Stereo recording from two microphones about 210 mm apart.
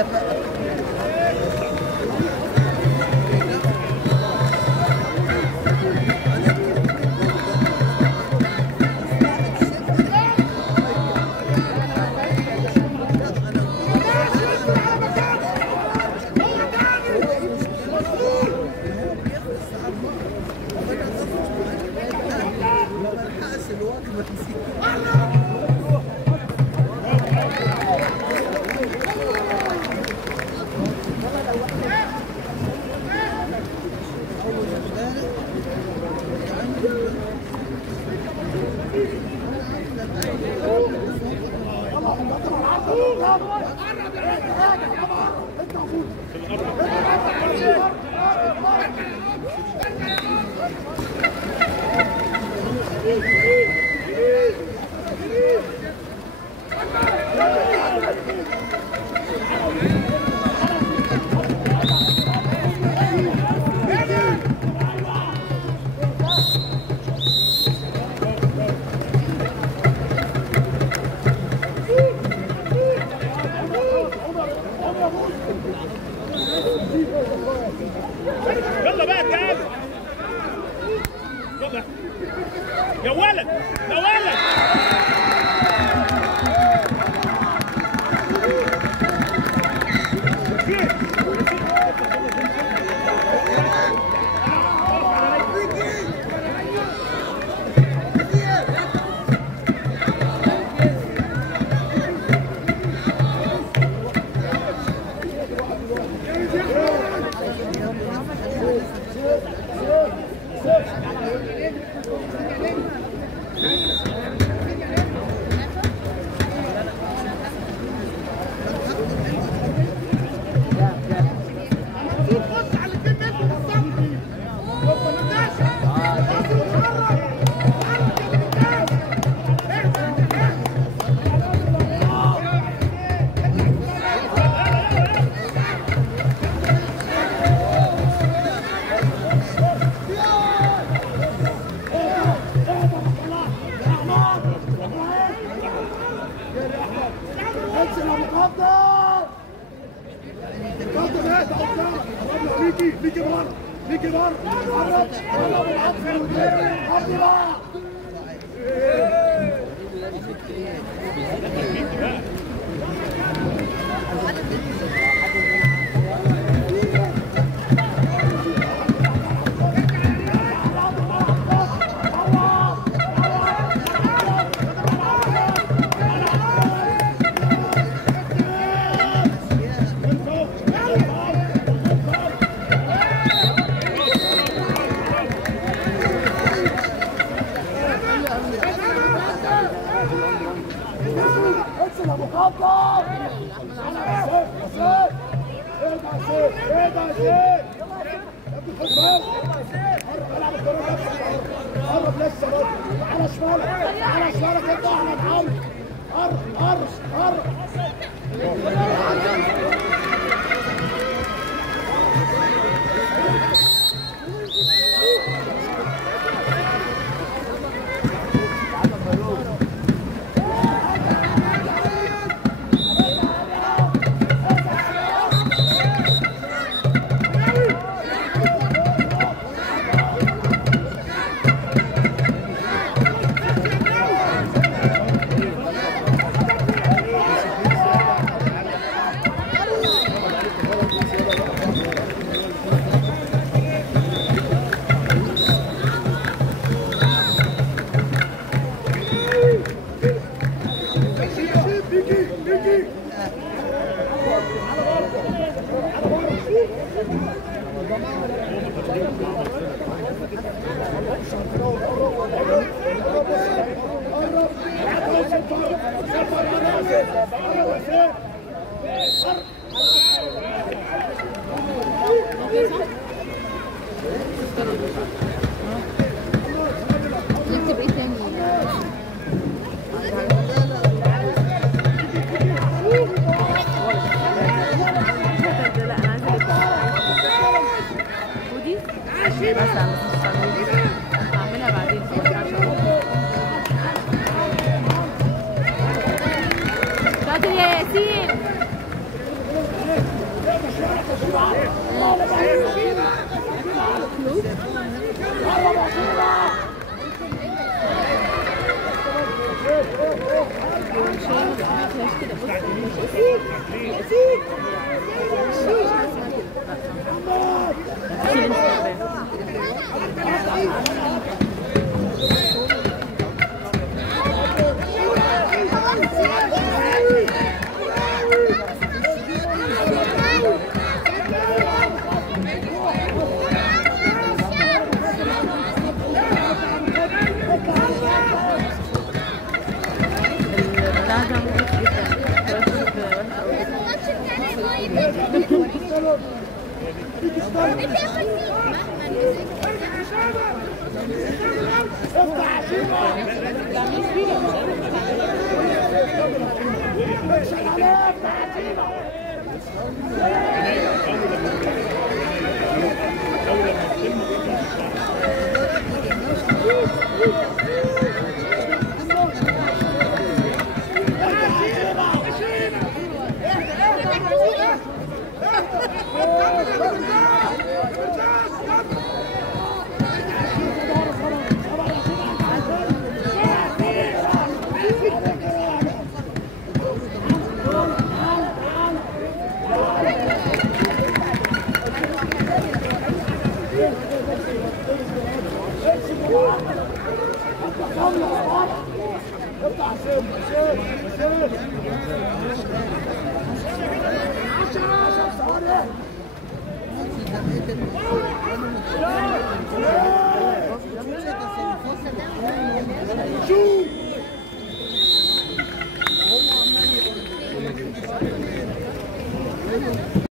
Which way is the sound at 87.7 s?
60° right (ahead or behind).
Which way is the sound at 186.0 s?
55° right (ahead or behind).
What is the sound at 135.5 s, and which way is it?
Music, 50° right (ahead or behind).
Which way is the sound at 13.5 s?
50° right (ahead or behind).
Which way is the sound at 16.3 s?
50° right (ahead or behind).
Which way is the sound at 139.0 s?
55° right (ahead or behind).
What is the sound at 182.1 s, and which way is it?
Music, 55° right (ahead or behind).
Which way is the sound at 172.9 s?
55° right (ahead or behind).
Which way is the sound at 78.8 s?
45° left (ahead or behind).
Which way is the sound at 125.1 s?
50° right (ahead or behind).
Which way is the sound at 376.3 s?
50° right (ahead or behind).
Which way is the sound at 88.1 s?
55° right (ahead or behind).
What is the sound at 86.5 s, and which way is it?
Run, 55° right (ahead or behind).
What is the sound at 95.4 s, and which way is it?
Run, 55° right (ahead or behind).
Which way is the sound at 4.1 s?
60° right (ahead or behind).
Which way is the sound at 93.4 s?
60° right (ahead or behind).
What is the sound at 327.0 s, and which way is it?
Run, 50° right (ahead or behind).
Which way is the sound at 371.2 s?
45° left (ahead or behind).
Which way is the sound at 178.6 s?
40° left (ahead or behind).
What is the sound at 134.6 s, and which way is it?
Music, 50° left (ahead or behind).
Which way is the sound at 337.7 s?
50° right (ahead or behind).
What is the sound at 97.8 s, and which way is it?
Music, 55° right (ahead or behind).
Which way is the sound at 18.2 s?
50° right (ahead or behind).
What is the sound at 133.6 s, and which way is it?
Music, 50° right (ahead or behind).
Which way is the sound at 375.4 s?
40° right (ahead or behind).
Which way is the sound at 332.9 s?
50° right (ahead or behind).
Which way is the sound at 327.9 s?
50° right (ahead or behind).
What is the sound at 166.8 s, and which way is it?
Music, 55° right (ahead or behind).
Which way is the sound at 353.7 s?
30° right (ahead or behind).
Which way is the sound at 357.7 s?
40° left (ahead or behind).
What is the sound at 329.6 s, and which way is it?
Run, 50° right (ahead or behind).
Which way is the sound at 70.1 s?
55° right (ahead or behind).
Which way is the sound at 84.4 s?
55° right (ahead or behind).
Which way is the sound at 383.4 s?
45° left (ahead or behind).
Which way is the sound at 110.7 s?
25° left (ahead or behind).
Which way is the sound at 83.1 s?
35° left (ahead or behind).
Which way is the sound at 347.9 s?
50° right (ahead or behind).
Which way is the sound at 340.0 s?
55° right (ahead or behind).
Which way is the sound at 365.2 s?
55° right (ahead or behind).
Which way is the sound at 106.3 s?
55° right (ahead or behind).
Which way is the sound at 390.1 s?
45° right (ahead or behind).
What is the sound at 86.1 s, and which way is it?
Music, 60° right (ahead or behind).